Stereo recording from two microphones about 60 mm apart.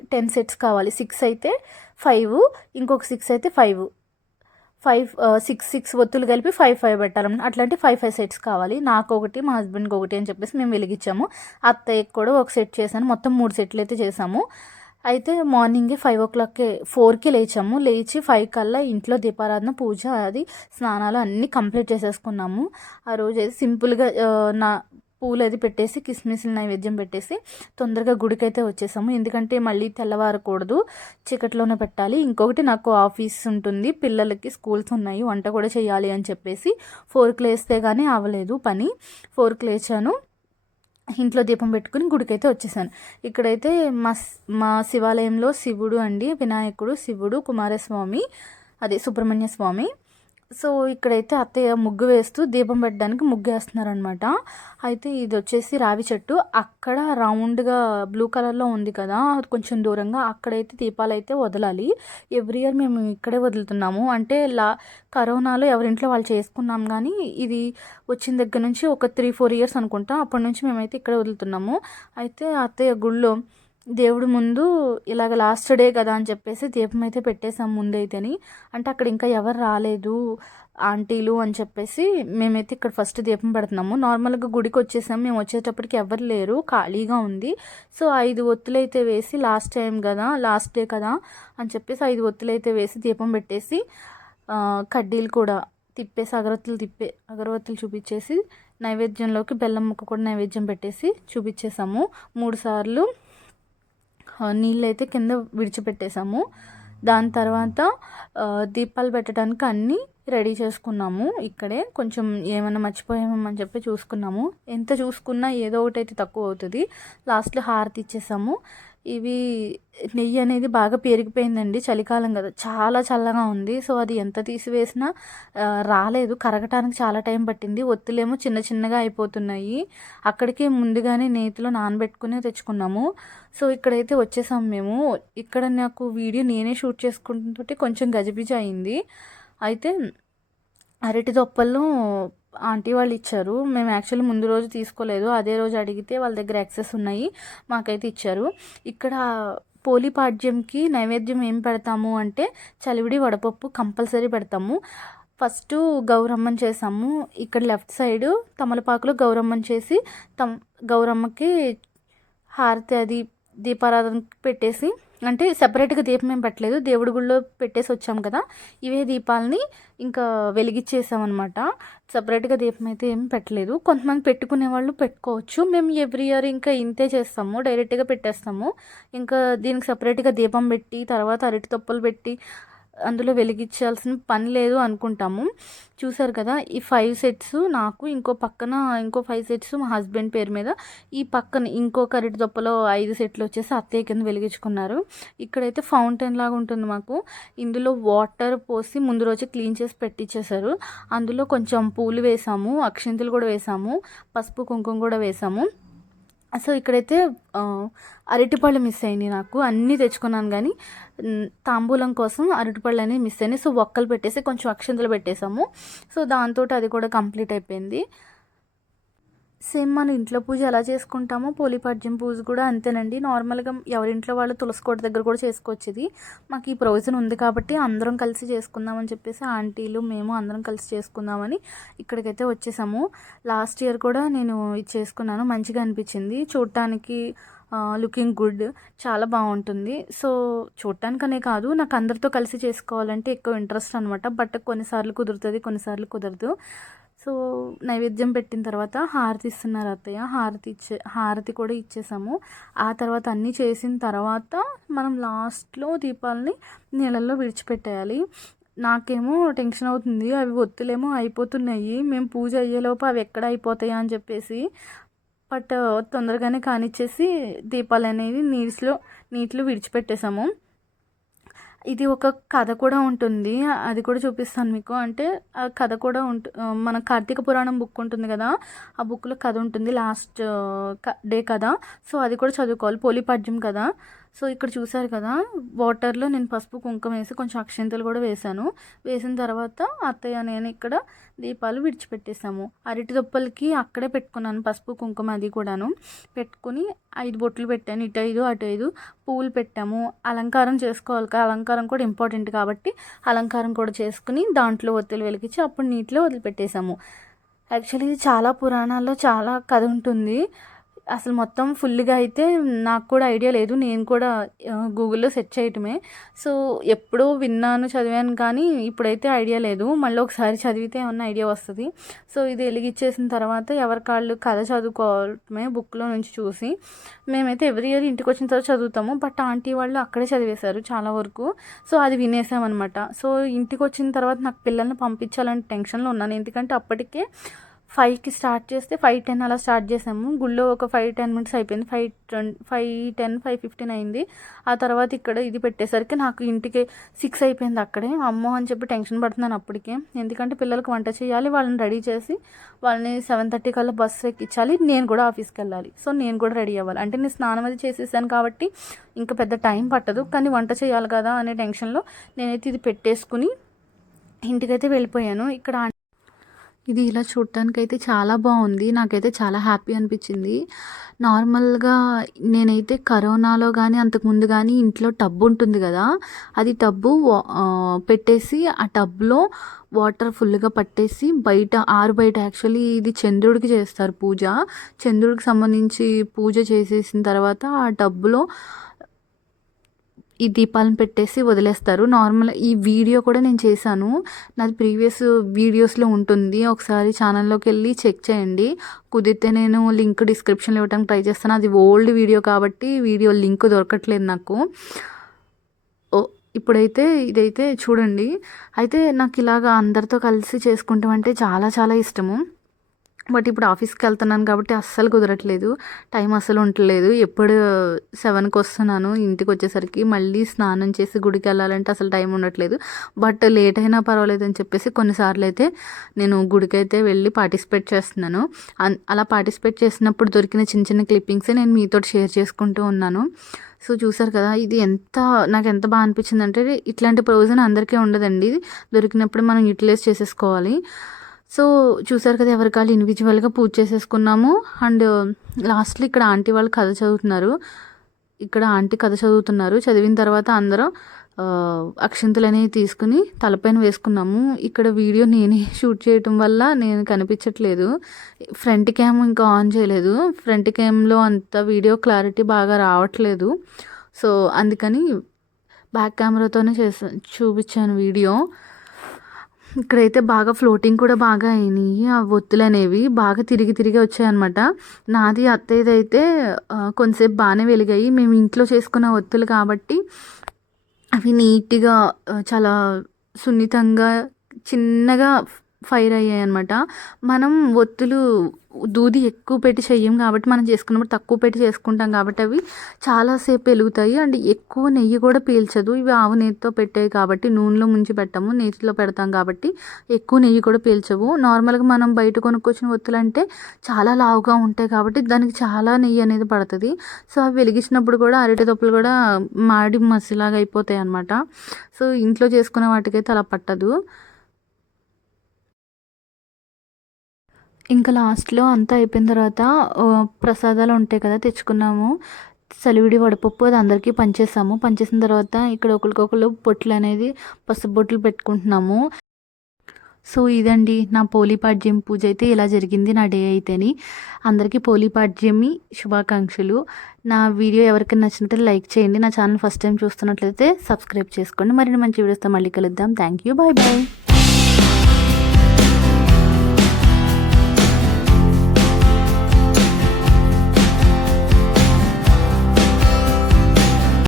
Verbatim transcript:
Ten sets కావాలి. Six అయితే five, ఇంకొక సిక్స్ అయితే ఫైవ్ ఫైవ్ సిక్స్ సిక్స్ ఒత్తులు కలిపి ఫైవ్ ఫైవ్ పెట్టాలన్నమాట. అట్లాంటి ఫైవ్ ఫైవ్ సెట్స్ కావాలి. నాకు ఒకటి, మా హస్బెండ్కి ఒకటి అని చెప్పేసి మేము వెలిగించాము. అత్తయ్యకి కూడా ఒక సెట్ చేశాను. మొత్తం మూడు సెట్లు అయితే చేసాము. అయితే మార్నింగే ఫైవ్ ఓ క్లాక్కి ఫోర్కి లేచాము. లేచి ఫైవ్ కల్లా ఇంట్లో దీపారాధన, పూజ, అది స్నానాలు అన్నీ కంప్లీట్ చేసేసుకున్నాము. ఆ రోజు అయితే సింపుల్గా నా పూలు అది పెట్టేసి కిస్మిస్లు నైవేద్యం పెట్టేసి తొందరగా గుడికైతే వచ్చేసాము. ఎందుకంటే మళ్ళీ తెల్లవారకూడదు, చీకట్లోనే పెట్టాలి. ఇంకొకటి నాకు ఆఫీస్ ఉంటుంది, పిల్లలకి స్కూల్స్ ఉన్నాయి, వంట కూడా చేయాలి అని చెప్పేసి ఫోర్కి లేస్తే కానీ అవ్వలేదు పని. ఫోర్కి లేచాను, ఇంట్లో దీపం పెట్టుకుని గుడికైతే వచ్చేసాను. ఇక్కడైతే మా మా శివాలయంలో శివుడు అండి, వినాయకుడు, శివుడు, కుమారస్వామి, అదే సుబ్రహ్మణ్య స్వామి. సో ఇక్కడైతే అత్తయ్య ముగ్గు వేస్తూ దీపం పెట్టడానికి ముగ్గు వేస్తున్నారనమాట. అయితే ఇది వచ్చేసి రావి చెట్టు. అక్కడ రౌండ్గా బ్లూ కలర్లో ఉంది కదా, కొంచెం దూరంగా అక్కడైతే దీపాలు అయితే వదలాలి. ఎవ్రీ ఇయర్ మేము ఇక్కడే వదులుతున్నాము. అంటే లా కరోనాలో ఎవరింట్లో వాళ్ళు చేసుకున్నాం, కానీ ఇది వచ్చిన దగ్గర నుంచి ఒక త్రీ ఫోర్ ఇయర్స్ అనుకుంటా, అప్పటి నుంచి మేమైతే ఇక్కడే వదులుతున్నాము. అయితే అత్తయ్య గుళ్ళో దేవుడి ముందు ఇలాగ లాస్ట్ డే కదా అని చెప్పేసి దీపం అయితే పెట్టేసాం ముందైతేని. అంటే అక్కడ ఇంకా ఎవరు రాలేదు ఆంటీలు అని చెప్పేసి మేమైతే ఇక్కడ ఫస్ట్ దీపం పెడుతున్నాము. నార్మల్గా గుడికి వచ్చేసాం, మేము వచ్చేటప్పటికి ఎవరు లేరు, ఖాళీగా ఉంది. సో ఐదు ఒత్తులు అయితే వేసి లాస్ట్ టైం కదా, లాస్ట్ డే కదా అని చెప్పేసి ఐదు ఒత్తులు అయితే వేసి దీపం పెట్టేసి కడ్డీలు కూడా తిప్పేసి అగరవత్తులు తిప్పే అగరవత్తులు చూపించేసి నైవేద్యంలోకి బెల్లం ముక్క కూడా నైవేద్యం పెట్టేసి చూపించేసాము. మూడు సార్లు నీళ్ళు అయితే కింద విడిచిపెట్టేసాము. దాని తర్వాత దీపాలు పెట్టడానికి అన్నీ రెడీ చేసుకున్నాము. ఇక్కడే కొంచెం ఏమైనా మర్చిపోయామని చెప్పి చూసుకున్నాము. ఎంత చూసుకున్నా ఏదో ఒకటి అయితే తక్కువ అవుతుంది. లాస్ట్లో హారతి ఇచ్చేసాము. ఇవి నెయ్యి అనేది బాగా పెరిగిపోయిందండి, చలికాలం కదా, చాలా చల్లగా ఉంది. సో అది ఎంత తీసివేసినా రాలేదు, కరగటానికి చాలా టైం పట్టింది. ఒత్తులేమో చిన్న చిన్నగా అయిపోతున్నాయి. అక్కడికి ముందుగానే నేతిలో నానబెట్టుకునే తెచ్చుకున్నాము. సో ఇక్కడైతే వచ్చేసాము మేము. ఇక్కడ నాకు వీడియో నేనే షూట్ చేసుకుంటుంటే కొంచెం గజిబిజి అయింది. అయితే అరటి దొప్పల్లో ఆంటీ వాళ్ళు ఇచ్చారు. మేము యాక్చువల్లీ ముందు రోజు తీసుకోలేదు, అదే రోజు అడిగితే వాళ్ళ దగ్గర యాక్సెస్ ఉన్నాయి, మాకైతే ఇచ్చారు. ఇక్కడ పోలిపాడ్యంకి నైవేద్యం ఏం పెడతాము అంటే చలివిడి వడపప్పు కంపల్సరీ పెడతాము. ఫస్ట్ గౌరమ్మని చేసాము. ఇక్కడ లెఫ్ట్ సైడ్ తమలపాకులో గౌరమ్మని చేసి తమ్ గౌరమ్మకి హారతి అది దీపారాధన పెట్టేసి, అంటే సెపరేట్గా దీపం ఏం పెట్టలేదు, దేవుడి గుళ్ళో పెట్టేసి వచ్చాం కదా, ఇవే దీపాలని ఇంకా వెలిగించేసామన్నమాట. సపరేట్గా దీపం అయితే ఏం పెట్టలేదు. కొంతమంది పెట్టుకునే వాళ్ళు పెట్టుకోవచ్చు. మేము ఎవ్రీ ఇయర్ ఇంకా ఇంతే చేస్తాము, డైరెక్ట్గా పెట్టేస్తాము. ఇంకా దీనికి సపరేట్గా దీపం పెట్టి తర్వాత అరటి తొప్పలు పెట్టి అందులో వెలిగించాల్సిన పని లేదు అనుకుంటాము. చూసారు కదా, ఈ ఫైవ్ సెట్స్ నాకు, ఇంకో పక్కన ఇంకో ఫైవ్ సెట్స్ మా హస్బెండ్ పేరు మీద, ఈ పక్కన ఇంకొక అరటి దొప్పలో ఐదు సెట్లు వచ్చేసి అత్తయ్య కింద వెలిగించుకున్నారు. ఇక్కడైతే ఫౌంటైన్ లాగా ఉంటుంది మాకు. ఇందులో వాటర్ పోసి ముందు రోజు క్లీన్ చేసి పెట్టించేశారు. అందులో కొంచెం పూలు వేసాము, అక్షింతలు కూడా వేసాము, పసుపు కుంకుమ కూడా వేసాము. సో ఇక్కడైతే అరటిపళ్ళు మిస్ అయింది. నాకు అన్నీ తెచ్చుకున్నాను కానీ తాంబూలం కోసం అరటిపళ్ళు అనేవి మిస్ అయినాయి. సో ఒక్కలు పెట్టేసి కొంచెం అక్షంతలు పెట్టేసాము. సో దాంతో అది కూడా కంప్లీట్ అయిపోయింది. సేమ్ మన ఇంట్లో పూజ ఎలా చేసుకుంటామో పోలిపాడ్యం పూజ కూడా అంతేనండి. నార్మల్గా ఎవరింట్లో వాళ్ళు తులసి కోట దగ్గర కూడా చేసుకోవచ్చేది. మాకు ఈ ప్రొవిజన్ ఉంది కాబట్టి అందరం కలిసి చేసుకుందామని చెప్పేసి ఆంటీలు మేము అందరం కలిసి చేసుకుందామని ఇక్కడికైతే వచ్చేసాము. లాస్ట్ ఇయర్ కూడా నేను ఇది చేసుకున్నాను, మంచిగా అనిపించింది. చూడటానికి లుకింగ్ గుడ్, చాలా బాగుంటుంది. సో చూడటానికనే కాదు, నాకు అందరితో కలిసి చేసుకోవాలంటే ఎక్కువ ఇంట్రెస్ట్ అనమాట. బట్ కొన్నిసార్లు కుదురుతుంది, కొన్నిసార్లు కుదరదు. సో నైవేద్యం పెట్టిన తర్వాత హారతి ఇస్తున్నారు అత్తయ్య. హారతి ఇచ్చే హారతి కూడా ఇచ్చేసాము. ఆ తర్వాత అన్నీ చేసిన తర్వాత మనం లాస్ట్లో దీపాలని నీళ్ళల్లో విడిచిపెట్టేయాలి. నాకేమో టెన్షన్ అవుతుంది, అవి ఒత్తులేమో అయిపోతున్నాయి, మేము పూజ అయ్యేలోపు అవి ఎక్కడ అయిపోతాయా అని చెప్పేసి. బట్ తొందరగానే కానిచ్చేసి దీపాలు అనేవి నీటిలో నీటిలో విడిచిపెట్టేసాము. ఇది ఒక కథ కూడా ఉంటుంది, అది కూడా చూపిస్తాను మీకు. అంటే ఆ కథ కూడా ఉంటు మన కార్తీక పురాణం బుక్ ఉంటుంది కదా, ఆ బుక్లో కథ ఉంటుంది, లాస్ట్ డే కదా. సో అది కూడా చదువుకోవాలి, పోలిపాడ్యం కదా. సో ఇక్కడ చూసారు కదా, వాటర్లో నేను పసుపు కుంకుమ వేసి కొంచెం అక్షంతలు కూడా వేసాను. వేసిన తర్వాత అత్తయ్య నేను ఇక్కడ దీపాలు విడిచిపెట్టేసాము. అరటి దొప్పలకి అక్కడే పెట్టుకున్నాను పసుపు కుంకుమ అది కూడాను. పెట్టుకుని ఐదు బొట్లు పెట్టాను, ఇటు ఐదు అటు ఐదు పువ్వులు పెట్టాము. అలంకారం చేసుకోవాలి, అలంకారం కూడా ఇంపార్టెంట్ కాబట్టి అలంకారం కూడా చేసుకుని దాంట్లో ఒత్తులు వెలిగించి అప్పుడు నీటిలో వదిలిపెట్టేసాము. యాక్చువల్లీ ఇది చాలా పురాణాల్లో చాలా కథ ఉంటుంది. అసలు మొత్తం ఫుల్గా అయితే నాకు కూడా ఐడియా లేదు, నేను కూడా గూగుల్లో సెర్చ్ చేయటమే. సో ఎప్పుడో విన్నాను, చదివాను, కానీ ఇప్పుడైతే ఐడియా లేదు. మళ్ళీ ఒకసారి చదివితే ఏమన్నా ఐడియా వస్తుంది. సో ఇది వెలిగించేసిన తర్వాత ఎవరి కాళ్ళు కథ చదువుకోవటమే బుక్లో నుంచి చూసి. మేమైతే ఎవ్రీ ఇయర్ ఇంటికి వచ్చిన తర్వాత చదువుతాము, బట్ ఆంటీ వాళ్ళు అక్కడే చదివేశారు చాలా వరకు. సో అది వినేసామన్నమాట. సో ఇంటికి వచ్చిన తర్వాత నాకు పిల్లల్ని పంపించాలని టెన్షన్లో ఉన్నాను, ఎందుకంటే అప్పటికే ఫైవ్కి స్టార్ట్ చేస్తే ఫైవ్ టెన్ అలా స్టార్ట్ చేసాము. గుళ్ళో ఒక ఫైవ్ టెన్ మినిట్స్ అయిపోయింది, five twenty five ten five fifteen అయింది. ఆ తర్వాత ఇక్కడ ఇది పెట్టేసరికి నాకు ఇంటికి సిక్స్ అయిపోయింది అక్కడే. అమ్మో అని చెప్పి టెన్షన్ పడుతున్నాను అప్పటికే, ఎందుకంటే పిల్లలకు వంట చేయాలి, వాళ్ళని రెడీ చేసి వాళ్ళని సెవెన్ థర్టీ కల్లా బస్సు ఎక్కించాలి, నేను కూడా ఆఫీస్కి వెళ్ళాలి. సో నేను కూడా రెడీ అవ్వాలి. అంటే నేను స్నానం అది చేసేసాను కాబట్టి ఇంకా పెద్ద టైం పట్టదు, కానీ వంట చేయాలి కదా అనే టెన్షన్లో నేనైతే ఇది పెట్టేసుకుని ఇంటికైతే వెళ్ళిపోయాను. ఇక్కడ ఇది ఇలా చూడటానికైతే చాలా బాగుంది, నాకైతే చాలా హ్యాపీ అనిపించింది. నార్మల్గా నేనైతే కరోనాలో కానీ అంతకుముందు కానీ ఇంట్లో టబ్ ఉంటుంది కదా, అది టబ్బు పెట్టేసి ఆ టబ్లో వాటర్ ఫుల్గా పట్టేసి బయట ఆరు బయట యాక్చువల్లీ ఇది చంద్రుడికి చేస్తారు పూజ. చంద్రుడికి సంబంధించి పూజ చేసేసిన తర్వాత ఆ టబ్లో ఈ దీపాలను పెట్టేసి వదిలేస్తారు. నార్మల్ ఈ వీడియో కూడా నేను చేశాను, నాది ప్రీవియస్ వీడియోస్లో ఉంటుంది, ఒకసారి ఛానల్లోకి వెళ్ళి చెక్ చేయండి. కుదిరితే నేను లింక్ డిస్క్రిప్షన్లో ఇవ్వడానికి ట్రై చేస్తాను. అది ఓల్డ్ వీడియో కాబట్టి వీడియో లింక్ దొరకట్లేదు నాకు. ఓ ఇప్పుడైతే ఇదైతే చూడండి. అయితే నాకు ఇలాగా అందరితో కలిసి చేసుకుంటాం అంటే చాలా చాలా ఇష్టము. బట్ ఇప్పుడు ఆఫీస్కి వెళ్తున్నాను కాబట్టి అస్సలు కుదరట్లేదు, టైం అస్సలు ఉండట్లేదు. ఎప్పుడు సెవెన్కి వస్తున్నాను, ఇంటికి వచ్చేసరికి మళ్ళీ స్నానం చేసి గుడికి వెళ్ళాలంటే అసలు టైం ఉండట్లేదు. బట్ లేట్ అయినా పర్వాలేదు అని చెప్పేసి కొన్నిసార్లు అయితే నేను గుడికి అయితే వెళ్ళి పార్టిసిపేట్ చేస్తున్నాను. అలా పార్టిసిపేట్ చేసినప్పుడు దొరికిన చిన్న చిన్న క్లిప్పింగ్సే నేను మీతో షేర్ చేసుకుంటూ ఉన్నాను. సో చూసారు కదా, ఇది ఎంత నాకు ఎంత బాగా అనిపించింది అంటే, ఇట్లాంటి ప్రొవిజన్ అందరికీ ఉండదండి, దొరికినప్పుడు మనం యూటిలైజ్ చేసేసుకోవాలి. సో చూసారు కదా, ఎవరి కాళ్ళు ఇండివిజువల్గా పూజ చేసేసుకున్నాము. అండ్ లాస్ట్లో ఇక్కడ ఆంటీ వాళ్ళు కథ చదువుతున్నారు, ఇక్కడ ఆంటీ కథ చదువుతున్నారు. చదివిన తర్వాత అందరం అక్షింతలు అనేవి తీసుకుని తలపైన వేసుకున్నాము. ఇక్కడ వీడియో నేనే షూట్ చేయటం వల్ల నేను కనిపించట్లేదు, ఫ్రంట్ క్యామ్ ఇంకా ఆన్ చేయలేదు, ఫ్రంట్ క్యామ్లో అంత వీడియో క్లారిటీ బాగా రావట్లేదు. సో అందుకని బ్యాక్ కెమెరాతోనే చేసా చూపించాను వీడియో. ఇక్కడైతే బాగా ఫ్లోటింగ్ కూడా బాగా అయినాయి, ఆ ఒత్తులు అనేవి బాగా తిరిగి తిరిగి వచ్చాయన్నమాట. నాది అత్తయ్యదైతే కొంతసేపు బాగానే వెలిగాయి, మేము ఇంట్లో చేసుకున్న ఒత్తులు కాబట్టి అవి నీట్గా చాలా సున్నితంగా చిన్నగా ఫైర్ అయ్యాయి అనమాట. మనం ఒత్తులు దూది ఎక్కువ పెట్టి చెయ్యం కాబట్టి మనం చేసుకున్నప్పుడు తక్కువ పెట్టి చేసుకుంటాం కాబట్టి అవి చాలాసేపు వెలుగుతాయి. అండ్ ఎక్కువ నెయ్యి కూడా పీల్చదు, ఇవి ఆవు నెయ్యితో పెట్టాయి కాబట్టి, నూనెలో ముంచి పెట్టాము, నెయ్యిలో పెడతాం కాబట్టి ఎక్కువ నెయ్యి కూడా పీల్చవు. నార్మల్గా మనం బయట కొనుక్కొచ్చిన ఒత్తులు అంటే చాలా లావుగా ఉంటాయి కాబట్టి దానికి చాలా నెయ్యి అనేది పడుతుంది. సో అవి వెలిగించినప్పుడు కూడా అరటి తొప్పులు కూడా మాడి మసిలాగా అయిపోతాయి అన్నమాట. సో ఇంట్లో చేసుకునే వాటికైతే అలా పట్టదు. ఇంకా లాస్ట్లో అంతా అయిపోయిన తర్వాత ప్రసాదాలు ఉంటాయి కదా తెచ్చుకున్నాము, సలివిడి వడపప్పు, అది అందరికీ పంచేసాము. పంచేసిన తర్వాత ఇక్కడ ఒకరికొకరు పొట్లు అనేది పసుపు బొట్లు పెట్టుకుంటున్నాము. సో ఇదండి నా పోలీపాడ్యం పూజ అయితే ఇలా జరిగింది నా డే అయితేని. అందరికీ పోలీపాడ్యమి శుభాకాంక్షలు. నా వీడియో ఎవరికైనా నచ్చినట్లయితే లైక్ చేయండి, నా ఛానల్ ఫస్ట్ టైం చూస్తున్నట్లయితే సబ్స్క్రైబ్ చేసుకోండి. మరిన్ని మంచి వీడియోస్తో మళ్ళీ కలుద్దాం. Thank you, bye bye.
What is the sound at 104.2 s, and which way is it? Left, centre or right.
A woman's voice, left.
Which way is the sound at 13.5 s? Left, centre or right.
Left.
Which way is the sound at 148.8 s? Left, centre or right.
Left.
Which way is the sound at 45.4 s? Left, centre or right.
Left.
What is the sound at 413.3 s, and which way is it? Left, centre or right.
Speech, left.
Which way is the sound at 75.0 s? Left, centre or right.
Left.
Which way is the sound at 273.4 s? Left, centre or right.
Left.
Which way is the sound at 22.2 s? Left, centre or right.
Left.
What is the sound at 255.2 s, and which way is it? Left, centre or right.
Speech, left.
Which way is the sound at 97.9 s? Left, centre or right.
Left.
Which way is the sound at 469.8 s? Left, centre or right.
Left.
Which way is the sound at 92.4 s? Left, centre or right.
Left.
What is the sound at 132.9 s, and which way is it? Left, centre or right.
Speech, centre.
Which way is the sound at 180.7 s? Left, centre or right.
Left.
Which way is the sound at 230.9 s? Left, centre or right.
Left.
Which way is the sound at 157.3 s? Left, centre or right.
Left.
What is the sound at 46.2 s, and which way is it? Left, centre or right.
A woman's voice, left.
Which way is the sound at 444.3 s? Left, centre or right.
Left.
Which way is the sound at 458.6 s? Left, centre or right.
Left.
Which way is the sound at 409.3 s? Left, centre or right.
Left.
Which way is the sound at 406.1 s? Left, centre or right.
Left.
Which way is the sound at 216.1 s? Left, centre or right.
Left.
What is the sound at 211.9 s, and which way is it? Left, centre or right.
A woman's voice, left.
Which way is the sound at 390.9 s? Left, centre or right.
Left.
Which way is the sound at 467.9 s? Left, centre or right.
Left.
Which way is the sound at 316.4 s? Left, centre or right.
Centre.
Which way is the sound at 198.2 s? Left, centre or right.
Left.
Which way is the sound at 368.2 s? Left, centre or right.
Left.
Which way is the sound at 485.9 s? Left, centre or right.
Left.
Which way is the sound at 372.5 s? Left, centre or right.
Left.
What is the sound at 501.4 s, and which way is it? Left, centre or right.
A woman's voice, left.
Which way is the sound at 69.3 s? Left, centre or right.
Left.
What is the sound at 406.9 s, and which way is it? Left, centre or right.
Speech, left.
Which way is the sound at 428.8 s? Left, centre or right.
Left.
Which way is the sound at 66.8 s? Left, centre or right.
Left.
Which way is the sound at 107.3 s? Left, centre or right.
Left.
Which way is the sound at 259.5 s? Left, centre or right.
Left.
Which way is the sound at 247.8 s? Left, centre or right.
Left.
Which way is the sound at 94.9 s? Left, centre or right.
Left.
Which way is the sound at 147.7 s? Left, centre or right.
Left.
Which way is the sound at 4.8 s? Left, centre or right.
Left.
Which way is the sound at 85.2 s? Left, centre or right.
Left.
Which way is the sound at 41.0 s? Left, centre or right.
Left.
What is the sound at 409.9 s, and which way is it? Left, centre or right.
Speech, left.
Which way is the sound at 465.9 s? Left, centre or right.
Left.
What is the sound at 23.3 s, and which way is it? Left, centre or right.
A woman's voice, left.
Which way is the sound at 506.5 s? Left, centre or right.
Left.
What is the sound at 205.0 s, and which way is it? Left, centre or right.
A woman's voice, left.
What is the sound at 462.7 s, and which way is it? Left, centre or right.
Speech, left.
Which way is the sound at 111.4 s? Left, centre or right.
Left.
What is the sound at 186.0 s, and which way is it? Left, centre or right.
A woman's voice, left.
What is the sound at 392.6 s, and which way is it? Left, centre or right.
A woman's voice, left.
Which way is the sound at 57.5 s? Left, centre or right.
Left.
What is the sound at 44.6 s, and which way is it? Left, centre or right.
A woman's voice, left.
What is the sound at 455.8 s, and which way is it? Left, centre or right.
A woman's voice, left.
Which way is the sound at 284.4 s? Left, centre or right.
Centre.